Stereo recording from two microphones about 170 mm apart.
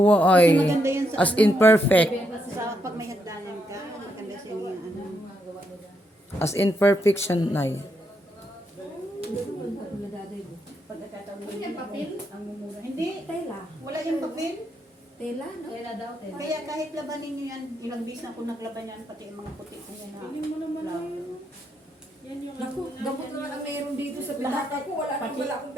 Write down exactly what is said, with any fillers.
Ay, as in perfect. Sa pag may hagdanan ka, maganda siya niya ano. As in perfection, Nay. Hindi, tela. Wala yung papel? Tela, no? Tela daw, tela. Kaya kahit labanin niyo yan, ilang bis na ako naglaban yan, pati yung mga puti ko yan na. Yan mo naman. Yan yung... Naku, dapat naman ang mayroon dito sa pinaka ko. Wala, wala akong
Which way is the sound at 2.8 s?
15° right (ahead or behind).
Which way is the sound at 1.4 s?
15° left (ahead or behind).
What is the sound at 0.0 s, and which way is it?
Speech, 10° left (ahead or behind).